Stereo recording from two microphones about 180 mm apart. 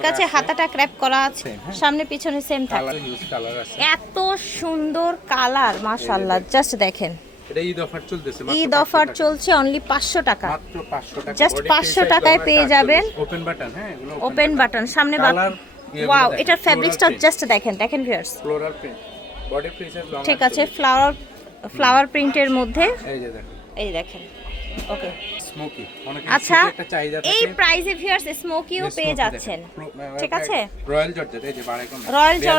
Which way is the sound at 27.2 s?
5° left (ahead or behind).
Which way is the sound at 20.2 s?
20° left (ahead or behind).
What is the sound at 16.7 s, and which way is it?
A woman's voice, 20° left (ahead or behind).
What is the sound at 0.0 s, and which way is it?
A woman's voice, centre (ahead or behind).